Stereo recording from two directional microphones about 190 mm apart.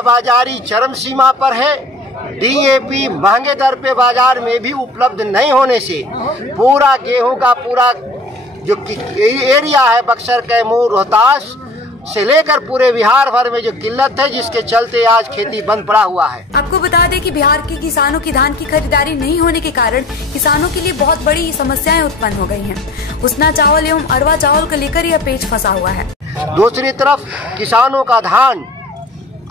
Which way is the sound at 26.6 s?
10° right (ahead or behind).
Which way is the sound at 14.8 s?
10° right (ahead or behind).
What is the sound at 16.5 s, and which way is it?
A woman's voice, 55° left (ahead or behind).